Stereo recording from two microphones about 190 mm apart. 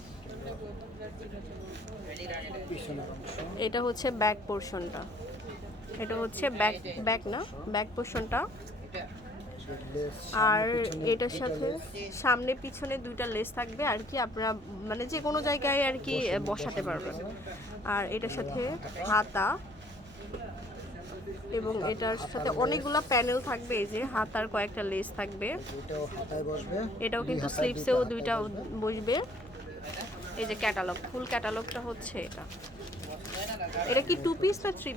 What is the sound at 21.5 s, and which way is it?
Speech, 20° left (ahead or behind).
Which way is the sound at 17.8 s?
10° left (ahead or behind).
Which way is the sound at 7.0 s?
20° left (ahead or behind).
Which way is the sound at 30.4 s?
Centre (ahead or behind).